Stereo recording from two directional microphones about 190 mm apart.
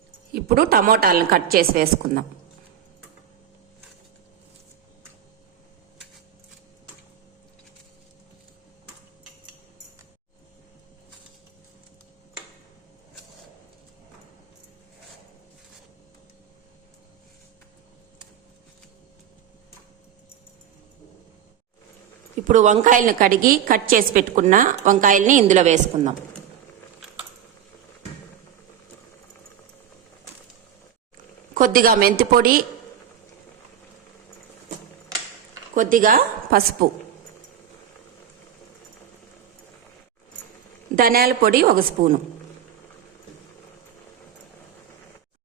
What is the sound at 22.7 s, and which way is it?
A woman's voice, 45° right (ahead or behind).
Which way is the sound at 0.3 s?
55° right (ahead or behind).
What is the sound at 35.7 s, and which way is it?
A woman's voice, 45° right (ahead or behind).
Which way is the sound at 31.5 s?
45° right (ahead or behind).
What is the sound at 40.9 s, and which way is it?
A woman's voice, 50° right (ahead or behind).